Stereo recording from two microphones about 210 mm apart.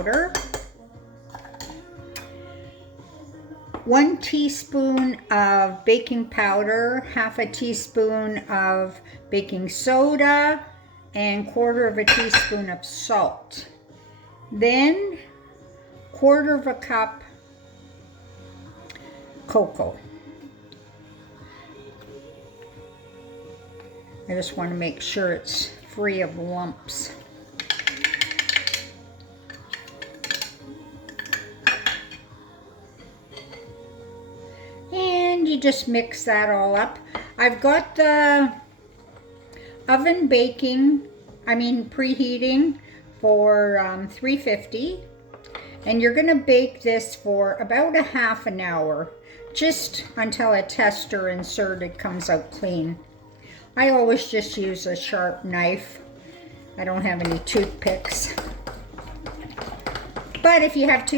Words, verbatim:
powder, one teaspoon of baking powder, half a teaspoon of baking soda, and quarter of a teaspoon of salt. Then quarter of a cup cocoa. I just want to make sure it's free of lumps. And you just mix that all up. I've got the oven baking, I mean preheating for um, three fifty. And you're going to bake this for about a half an hour, just until a tester inserted comes out clean. I always just use a sharp knife. I don't have any toothpicks. But if you have toothpicks,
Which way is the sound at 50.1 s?
60° left (ahead or behind).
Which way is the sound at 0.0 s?
55° left (ahead or behind).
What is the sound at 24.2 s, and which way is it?
Speech, 55° left (ahead or behind).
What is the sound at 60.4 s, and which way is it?
A woman's voice, 55° left (ahead or behind).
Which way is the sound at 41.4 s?
55° left (ahead or behind).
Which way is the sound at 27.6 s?
40° left (ahead or behind).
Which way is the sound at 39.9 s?
55° left (ahead or behind).